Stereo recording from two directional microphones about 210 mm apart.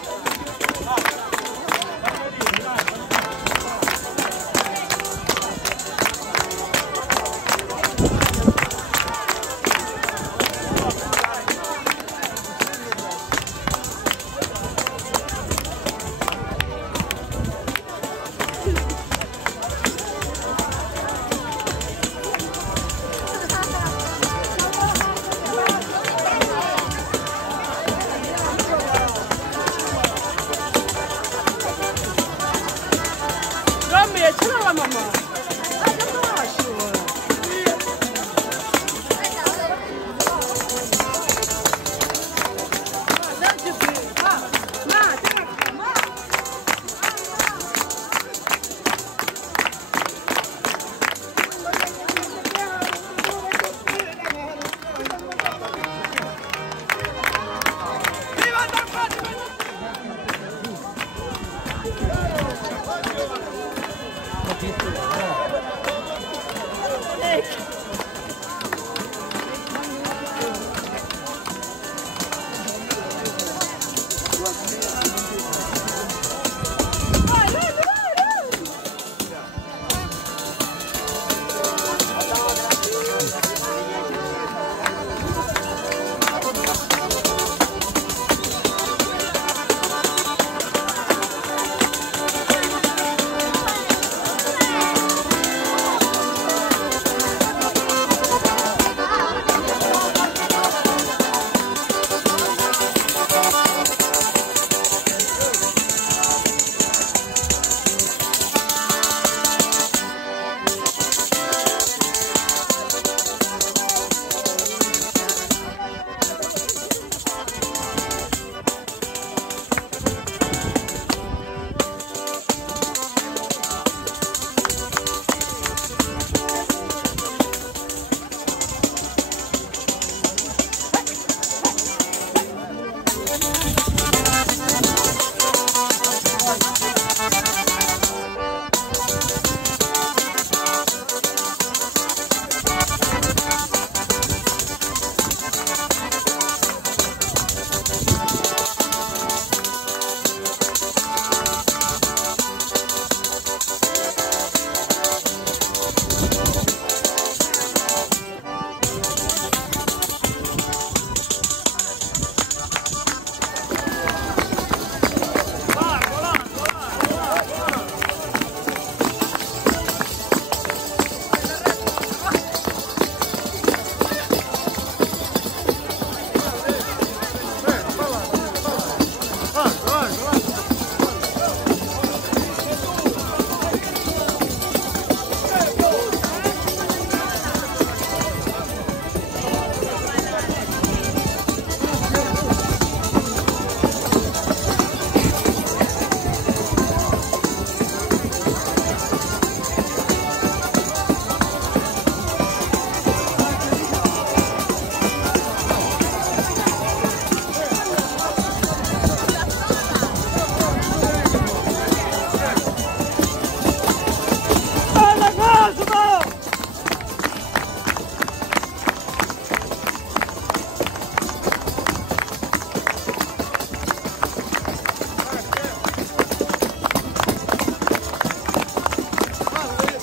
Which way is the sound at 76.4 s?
15° right (ahead or behind).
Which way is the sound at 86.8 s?
25° right (ahead or behind).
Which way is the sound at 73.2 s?
20° right (ahead or behind).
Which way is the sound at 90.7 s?
5° right (ahead or behind).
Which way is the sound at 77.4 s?
30° left (ahead or behind).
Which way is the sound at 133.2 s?
Centre (ahead or behind).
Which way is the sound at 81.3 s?
25° right (ahead or behind).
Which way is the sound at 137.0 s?
Centre (ahead or behind).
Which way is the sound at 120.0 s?
5° right (ahead or behind).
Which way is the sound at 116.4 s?
15° right (ahead or behind).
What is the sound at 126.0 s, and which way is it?
Music, 15° right (ahead or behind).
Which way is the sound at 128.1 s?
40° left (ahead or behind).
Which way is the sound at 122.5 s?
15° right (ahead or behind).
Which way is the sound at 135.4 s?
15° right (ahead or behind).